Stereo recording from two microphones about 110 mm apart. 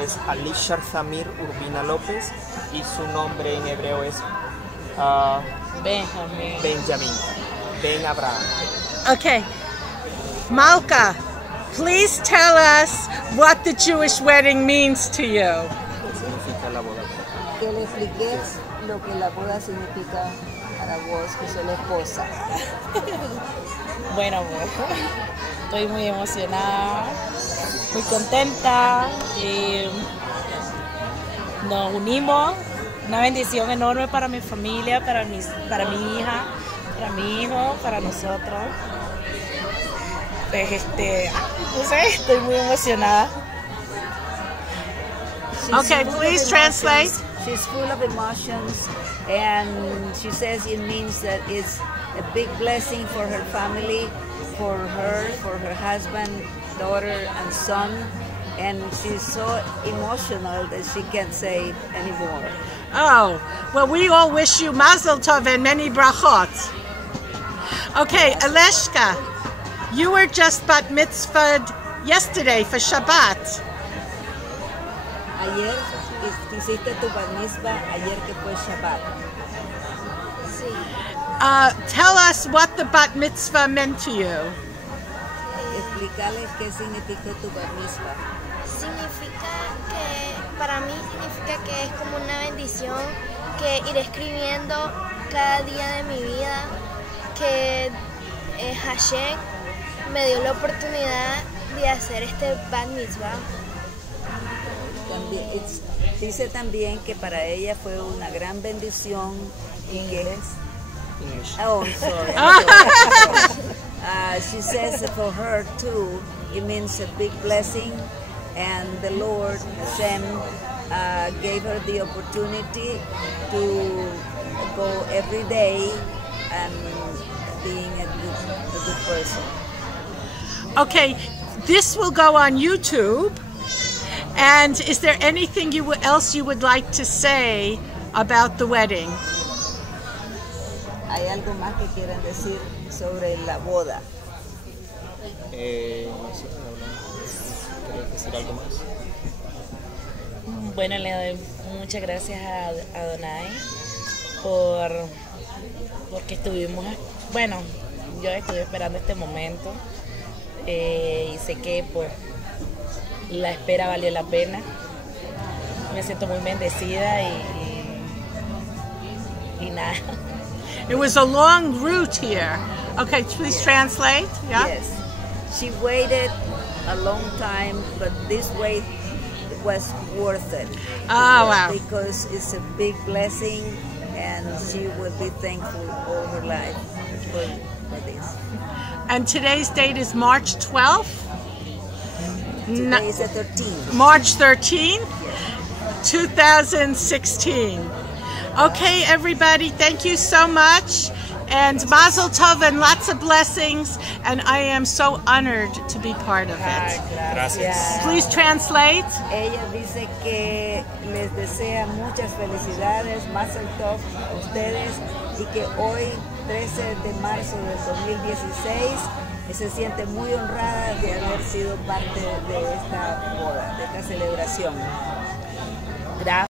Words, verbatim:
Es Alishar Zamir Urbina López y su nombre en hebreo es uh, Benjamin. Benjamin. Ben Abraham. Okay. Malka, please tell us what the Jewish wedding means to you. ¿Qué significa la boda? Que le expliqué lo que la boda significa para vos, que soy la esposa. Bueno, amor, estoy muy emocionada, muy contenta y nos unimos. Una bendición enorme para mi familia, para, mis, para mi hija, para mi hijo, para nosotros. Pues este, no sé, estoy muy emocionada. Okay, please translate. She's full of emotions, and she says it means that it's a big blessing for her family, for her, for her husband, daughter, and son. And she's so emotional that she can't say anymore. Oh, well, we all wish you Mazel Tov and many brachot. Okay, Aleshka, you were just bat mitzvahed yesterday for Shabbat. Ayer hiciste tu bat mitzvah, ayer que fue Shabbat. Sí. Uh, tell us what the bat mitzvah meant to you. Explícales qué significó tu bat mitzvah. Significa que, para mí significa que es como una bendición que iré escribiendo cada día de mi vida, que eh, Hashem me dio la oportunidad de hacer este bat mitzvah. También, dice también que para ella fue una gran bendición y que es oh sorry, uh, she says that for her too it means a big blessing, and the Lord Hashem uh, gave her the opportunity to go every day and being a good, a good person. Okay, this will go on YouTube. And is there anything you else you would like to say about the wedding? ¿Hay algo más que quieran decir sobre la boda? Eh, no sé, ¿quieres decir algo más? Bueno, le doy muchas gracias a Adonai por porque estuvimos, bueno, yo estuve esperando este momento eh, y sé que pues la espera valió la pena. Me siento muy bendecida y, y, y nada. It was a long route here. Okay, please yes. translate. Yeah. Yes. She waited a long time, but this wait was worth it. Oh, wow. Because it's a big blessing, and she will be thankful all her life for, for this. And today's date is March twelfth. Today is the thirteenth. March thirteenth, yes. two thousand sixteen. Okay, everybody, thank you so much. And Mazel Tov and lots of blessings. And I am so honored to be part of it. Gracias. Please translate. Ella dice que les desea muchas felicidades, Mazel Tov a ustedes, y que hoy, trece de marzo del dos mil dieciséis, se siente muy honrada de haber sido parte de esta boda, de esta celebración. Gracias.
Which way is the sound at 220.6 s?
20° right (ahead or behind).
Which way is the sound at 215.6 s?
20° right (ahead or behind).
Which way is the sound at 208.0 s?
15° right (ahead or behind).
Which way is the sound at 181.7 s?
20° right (ahead or behind).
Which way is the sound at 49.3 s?
15° right (ahead or behind).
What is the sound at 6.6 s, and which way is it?
Speech, 20° right (ahead or behind).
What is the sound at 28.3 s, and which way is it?
A woman's voice, 5° left (ahead or behind).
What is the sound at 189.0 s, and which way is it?
A woman's voice, 5° right (ahead or behind).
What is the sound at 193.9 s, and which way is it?
A woman's voice, 5° right (ahead or behind).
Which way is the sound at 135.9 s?
5° right (ahead or behind).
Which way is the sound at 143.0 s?
30° right (ahead or behind).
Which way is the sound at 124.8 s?
20° right (ahead or behind).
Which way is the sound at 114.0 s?
20° right (ahead or behind).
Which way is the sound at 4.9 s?
10° right (ahead or behind).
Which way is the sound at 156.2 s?
5° left (ahead or behind).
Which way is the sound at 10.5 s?
Centre (ahead or behind).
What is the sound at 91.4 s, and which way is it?
A woman's voice, 10° left (ahead or behind).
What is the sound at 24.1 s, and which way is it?
A woman's voice, centre (ahead or behind).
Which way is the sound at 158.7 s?
5° left (ahead or behind).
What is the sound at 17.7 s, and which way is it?
Speech, 40° right (ahead or behind).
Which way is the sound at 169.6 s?
10° left (ahead or behind).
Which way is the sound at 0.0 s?
20° right (ahead or behind).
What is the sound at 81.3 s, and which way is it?
A man's voice, 5° left (ahead or behind).